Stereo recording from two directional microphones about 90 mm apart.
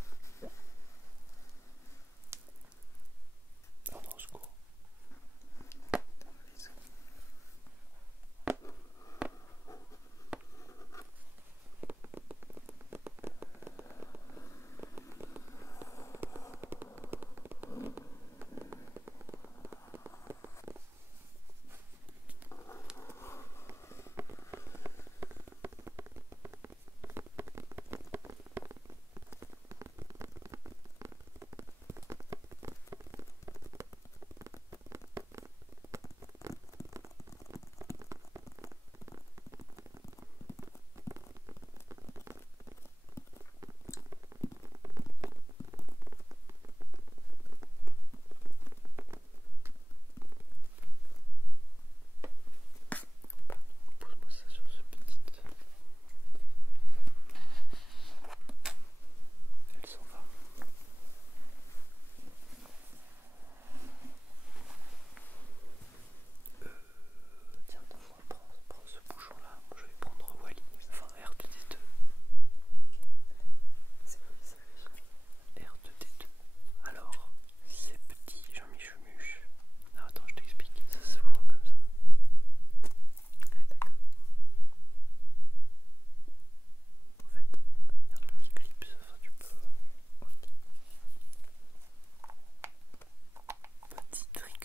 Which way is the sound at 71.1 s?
15° right (ahead or behind).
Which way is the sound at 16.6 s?
25° right (ahead or behind).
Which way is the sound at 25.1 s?
30° right (ahead or behind).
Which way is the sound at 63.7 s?
25° right (ahead or behind).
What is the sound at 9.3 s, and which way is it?
Writing, 35° left (ahead or behind).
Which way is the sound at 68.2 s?
30° right (ahead or behind).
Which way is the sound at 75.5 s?
20° right (ahead or behind).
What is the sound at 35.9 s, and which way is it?
Patter, 35° right (ahead or behind).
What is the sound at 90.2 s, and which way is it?
Whispering, 25° left (ahead or behind).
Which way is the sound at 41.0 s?
35° right (ahead or behind).